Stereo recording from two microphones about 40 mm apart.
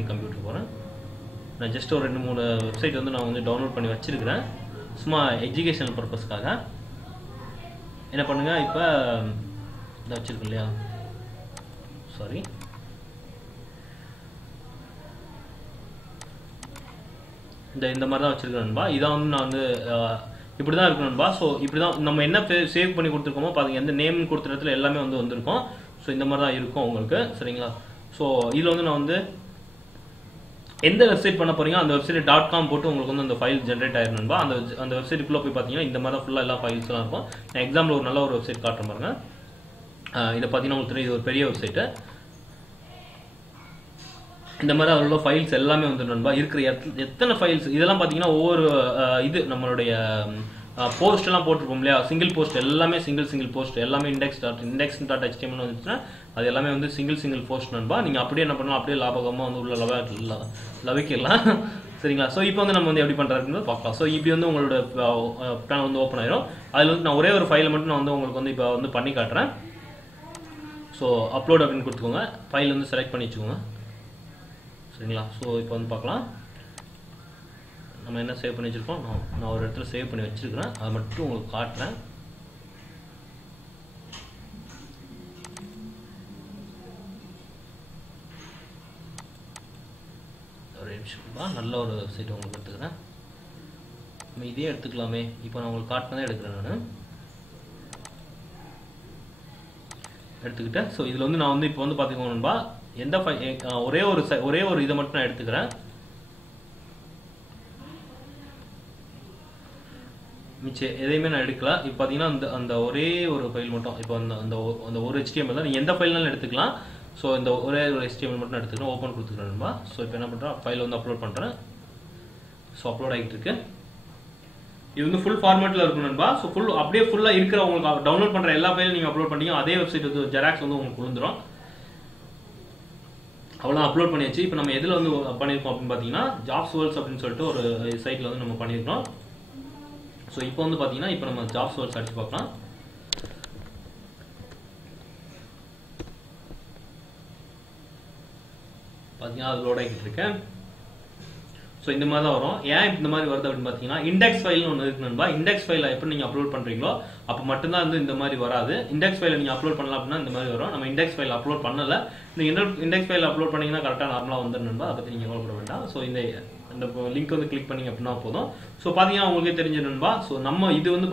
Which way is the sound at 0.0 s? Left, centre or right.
Centre.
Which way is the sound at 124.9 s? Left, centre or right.
Centre.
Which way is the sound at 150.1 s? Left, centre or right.
Centre.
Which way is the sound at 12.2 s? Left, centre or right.
Centre.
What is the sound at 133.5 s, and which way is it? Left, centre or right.
A man's voice, centre.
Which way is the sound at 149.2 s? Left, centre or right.
Centre.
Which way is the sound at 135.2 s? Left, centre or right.
Centre.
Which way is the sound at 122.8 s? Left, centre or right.
Centre.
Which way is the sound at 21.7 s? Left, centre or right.
Centre.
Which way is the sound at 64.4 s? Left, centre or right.
Centre.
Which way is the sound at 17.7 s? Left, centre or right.
Centre.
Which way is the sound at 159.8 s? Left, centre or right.
Centre.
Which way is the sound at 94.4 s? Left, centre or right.
Centre.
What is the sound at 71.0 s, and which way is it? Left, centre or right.
Speech, centre.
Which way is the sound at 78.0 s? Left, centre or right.
Centre.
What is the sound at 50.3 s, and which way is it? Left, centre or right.
Speech, right.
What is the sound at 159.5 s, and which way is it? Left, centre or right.
A man's voice, right.